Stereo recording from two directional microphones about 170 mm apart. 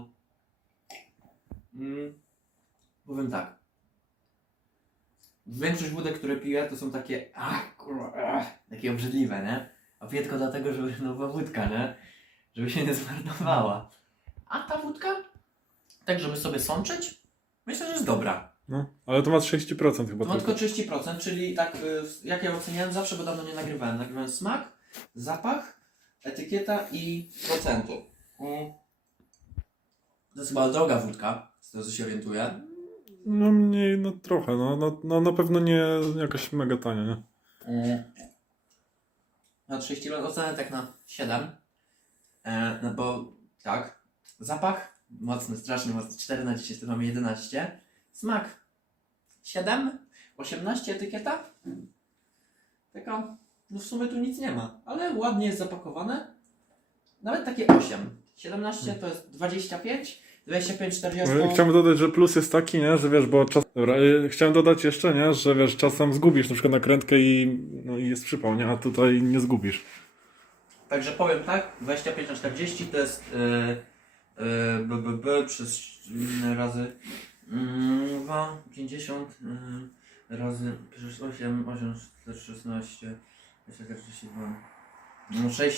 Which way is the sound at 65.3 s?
30° left (ahead or behind).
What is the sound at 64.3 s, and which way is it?
Speech, 10° left (ahead or behind).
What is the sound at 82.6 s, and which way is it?
Speech, 20° right (ahead or behind).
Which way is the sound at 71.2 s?
15° right (ahead or behind).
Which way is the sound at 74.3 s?
15° right (ahead or behind).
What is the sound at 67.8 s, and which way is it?
Speech, 25° left (ahead or behind).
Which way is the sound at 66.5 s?
40° left (ahead or behind).